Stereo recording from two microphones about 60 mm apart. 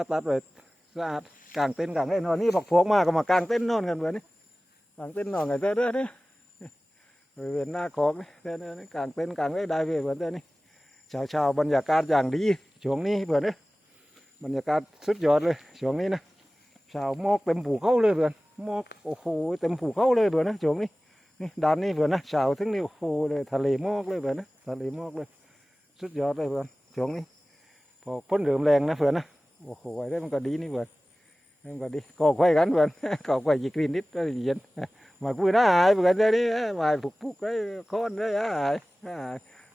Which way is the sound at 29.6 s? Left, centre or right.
Centre.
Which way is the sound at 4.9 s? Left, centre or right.
Left.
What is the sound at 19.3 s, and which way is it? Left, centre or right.
Speech, centre.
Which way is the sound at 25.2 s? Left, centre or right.
Centre.